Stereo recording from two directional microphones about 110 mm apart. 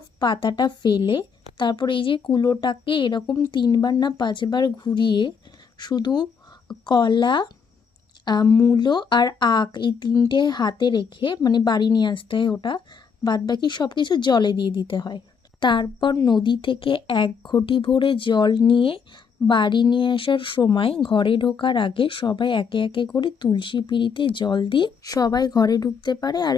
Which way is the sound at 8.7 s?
40° left (ahead or behind).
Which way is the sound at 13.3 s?
40° left (ahead or behind).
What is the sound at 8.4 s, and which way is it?
Speech, 20° left (ahead or behind).